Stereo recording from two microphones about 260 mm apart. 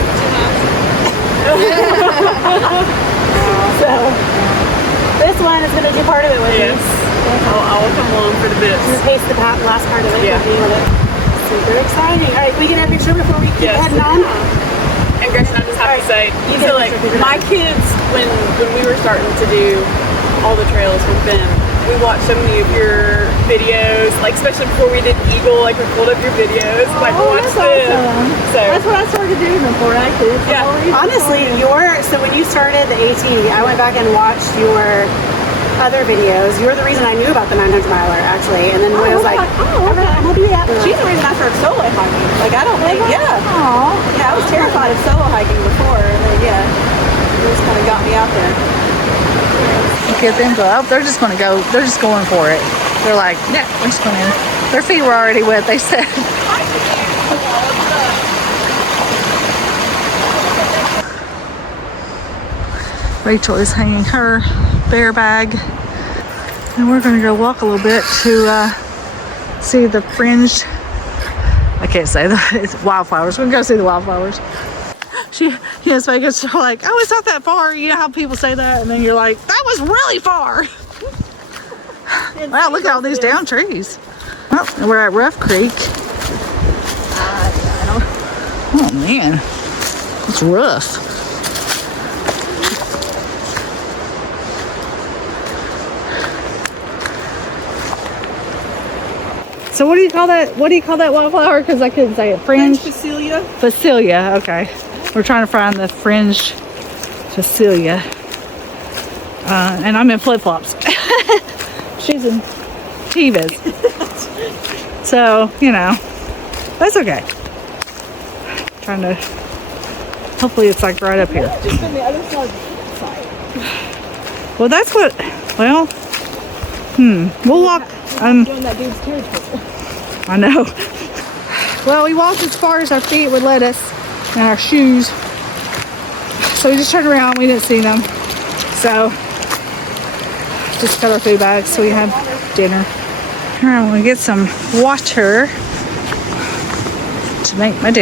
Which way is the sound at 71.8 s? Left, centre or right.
Centre.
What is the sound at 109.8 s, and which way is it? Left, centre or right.
Speech, centre.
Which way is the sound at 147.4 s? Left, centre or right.
Centre.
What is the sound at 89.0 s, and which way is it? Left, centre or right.
Speech, left.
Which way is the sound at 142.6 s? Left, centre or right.
Left.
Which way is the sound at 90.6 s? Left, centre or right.
Left.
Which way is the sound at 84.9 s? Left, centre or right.
Centre.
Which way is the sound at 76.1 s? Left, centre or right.
Centre.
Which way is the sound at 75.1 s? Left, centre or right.
Centre.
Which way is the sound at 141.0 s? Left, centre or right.
Centre.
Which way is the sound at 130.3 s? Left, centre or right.
Centre.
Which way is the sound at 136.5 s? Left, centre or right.
Centre.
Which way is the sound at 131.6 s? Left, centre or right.
Centre.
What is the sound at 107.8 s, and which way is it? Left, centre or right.
Speech, centre.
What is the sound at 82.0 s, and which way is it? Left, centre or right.
Speech, centre.